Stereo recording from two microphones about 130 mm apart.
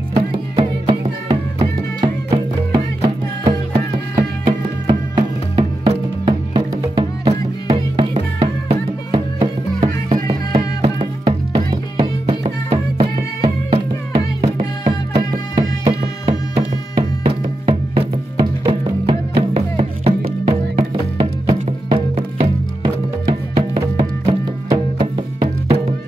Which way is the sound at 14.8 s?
35° right (ahead or behind).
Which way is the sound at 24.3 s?
35° right (ahead or behind).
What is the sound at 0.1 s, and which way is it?
Music, 35° right (ahead or behind).